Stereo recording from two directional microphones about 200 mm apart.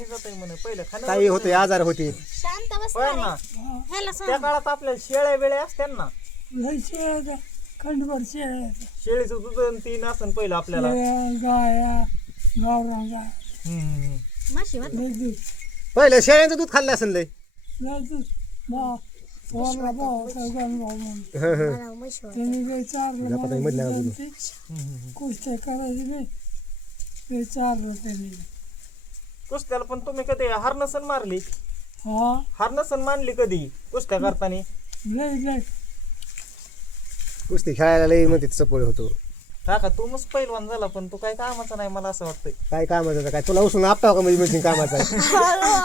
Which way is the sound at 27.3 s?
35° left (ahead or behind).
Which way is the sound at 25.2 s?
35° left (ahead or behind).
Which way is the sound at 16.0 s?
Centre (ahead or behind).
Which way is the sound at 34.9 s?
35° left (ahead or behind).